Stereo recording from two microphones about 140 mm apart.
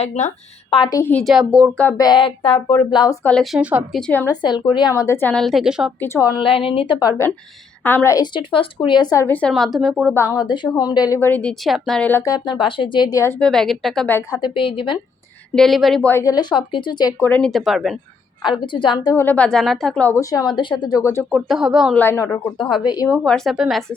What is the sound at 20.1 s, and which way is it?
Speech, 30° left (ahead or behind).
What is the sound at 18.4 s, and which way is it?
Speech, 35° left (ahead or behind).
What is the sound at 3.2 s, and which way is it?
Speech, 5° left (ahead or behind).